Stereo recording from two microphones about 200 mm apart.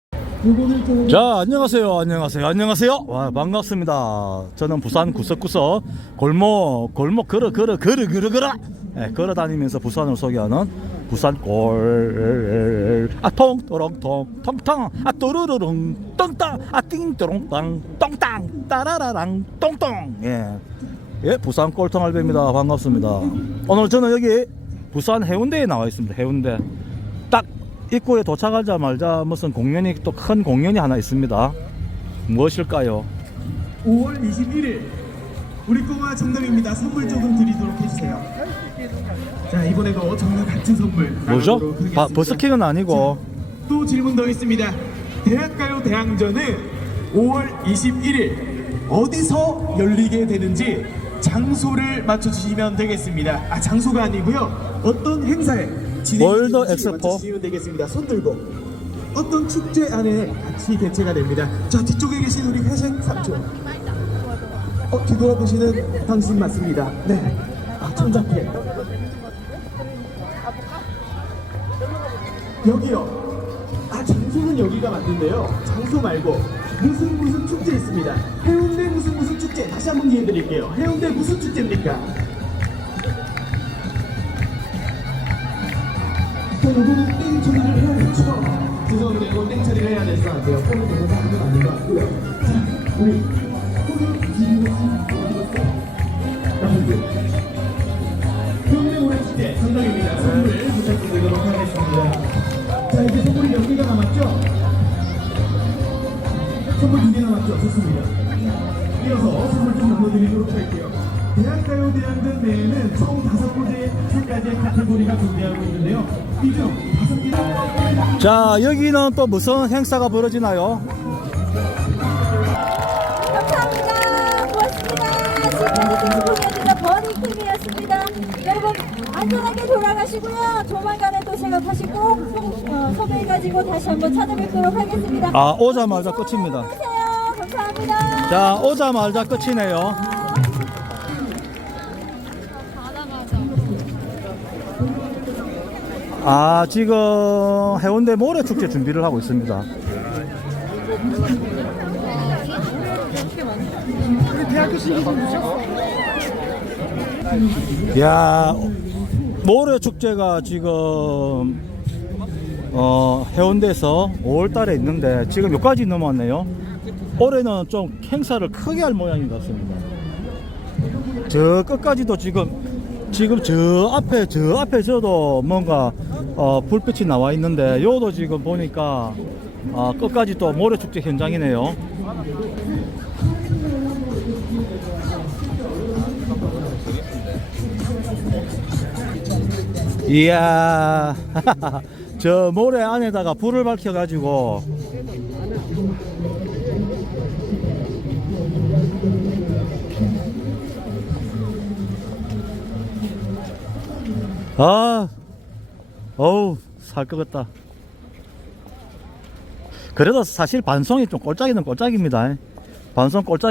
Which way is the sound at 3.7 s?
15° left (ahead or behind).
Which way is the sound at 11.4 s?
5° right (ahead or behind).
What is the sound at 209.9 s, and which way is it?
Speech, 5° left (ahead or behind).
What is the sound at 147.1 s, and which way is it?
Speech, 15° left (ahead or behind).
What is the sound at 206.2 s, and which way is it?
Speech, 10° left (ahead or behind).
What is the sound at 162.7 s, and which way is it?
Speech, 30° left (ahead or behind).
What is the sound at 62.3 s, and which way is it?
A man's voice, 15° left (ahead or behind).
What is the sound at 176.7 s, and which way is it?
Speech, 20° right (ahead or behind).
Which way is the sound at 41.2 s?
Centre (ahead or behind).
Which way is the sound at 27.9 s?
10° left (ahead or behind).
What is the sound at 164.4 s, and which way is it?
Speech, 10° left (ahead or behind).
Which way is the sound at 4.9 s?
5° right (ahead or behind).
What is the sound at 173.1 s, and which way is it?
Speech, 30° left (ahead or behind).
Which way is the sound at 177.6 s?
Centre (ahead or behind).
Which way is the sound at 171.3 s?
15° left (ahead or behind).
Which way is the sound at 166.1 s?
5° left (ahead or behind).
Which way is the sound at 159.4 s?
40° left (ahead or behind).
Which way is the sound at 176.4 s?
Centre (ahead or behind).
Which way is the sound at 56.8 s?
5° left (ahead or behind).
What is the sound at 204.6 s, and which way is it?
Speech, 10° left (ahead or behind).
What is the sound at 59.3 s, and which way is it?
A man's voice, 20° left (ahead or behind).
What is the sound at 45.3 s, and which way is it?
A man's voice, 10° right (ahead or behind).